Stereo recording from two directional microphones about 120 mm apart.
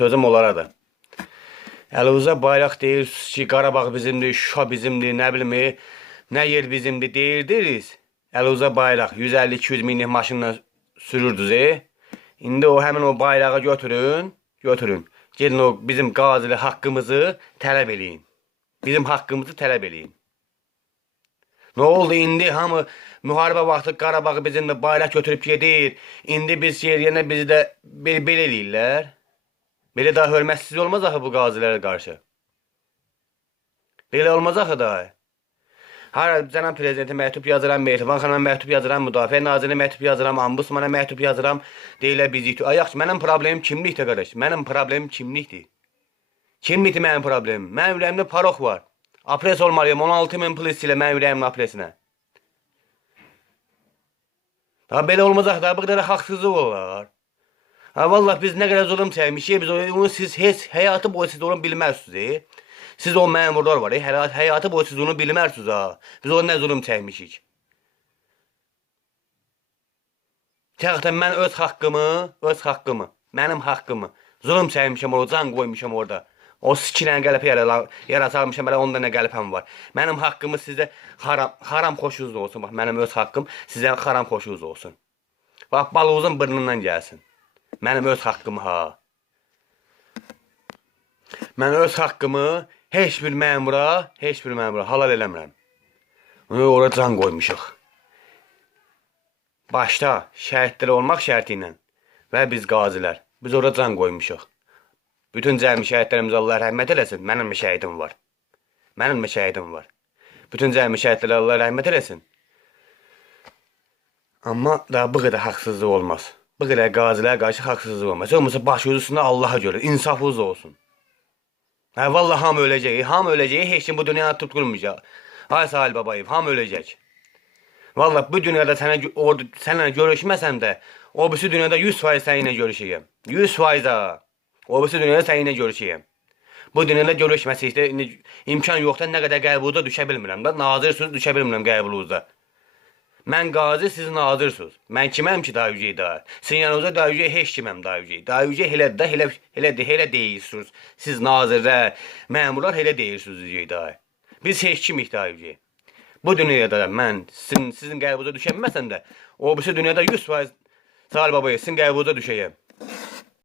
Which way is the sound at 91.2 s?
35° right (ahead or behind).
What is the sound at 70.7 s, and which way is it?
Speech, 35° right (ahead or behind).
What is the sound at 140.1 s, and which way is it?
A man's voice, 35° right (ahead or behind).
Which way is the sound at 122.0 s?
35° right (ahead or behind).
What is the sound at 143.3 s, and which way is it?
A man's voice, 40° right (ahead or behind).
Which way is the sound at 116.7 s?
35° right (ahead or behind).